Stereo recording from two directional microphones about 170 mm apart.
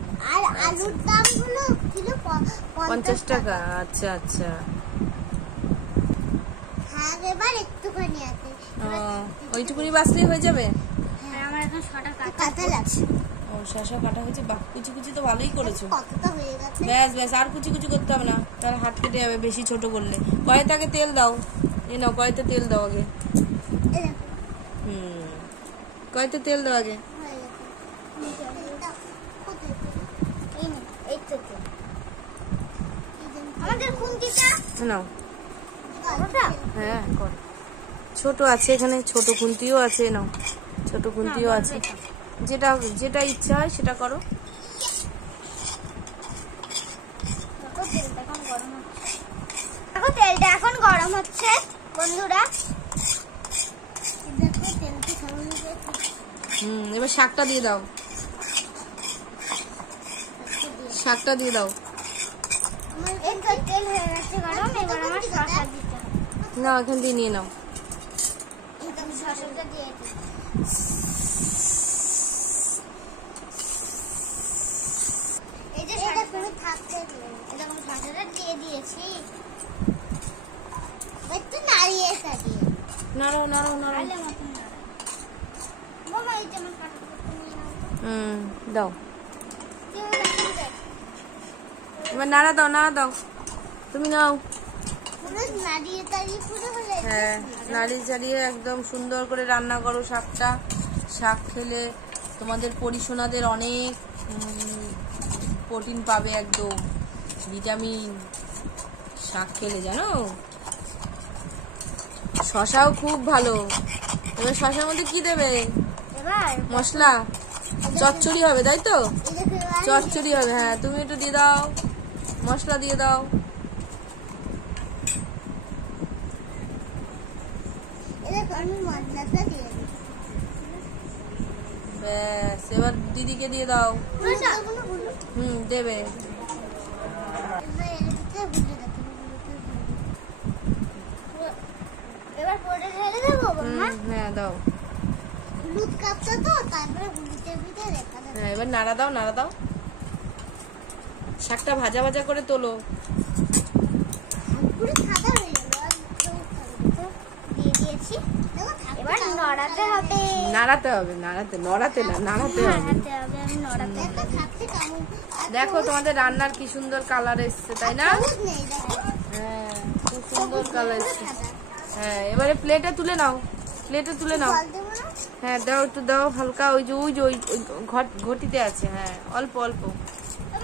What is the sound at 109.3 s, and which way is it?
A woman's voice, 30° left (ahead or behind).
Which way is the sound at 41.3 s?
15° right (ahead or behind).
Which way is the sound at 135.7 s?
25° left (ahead or behind).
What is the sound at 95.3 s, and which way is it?
A woman's voice, 10° right (ahead or behind).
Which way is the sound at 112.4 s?
20° left (ahead or behind).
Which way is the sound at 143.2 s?
10° left (ahead or behind).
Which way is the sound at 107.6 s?
25° left (ahead or behind).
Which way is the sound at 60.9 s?
30° left (ahead or behind).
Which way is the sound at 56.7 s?
35° left (ahead or behind).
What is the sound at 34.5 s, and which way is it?
Speech, 10° right (ahead or behind).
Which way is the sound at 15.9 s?
40° right (ahead or behind).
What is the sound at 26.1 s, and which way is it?
A woman's voice, 30° left (ahead or behind).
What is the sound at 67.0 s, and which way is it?
A woman's voice, 30° right (ahead or behind).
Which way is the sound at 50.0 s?
10° left (ahead or behind).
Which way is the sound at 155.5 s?
5° left (ahead or behind).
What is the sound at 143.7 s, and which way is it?
Speech, centre (ahead or behind).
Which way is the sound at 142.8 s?
25° left (ahead or behind).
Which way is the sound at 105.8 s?
25° left (ahead or behind).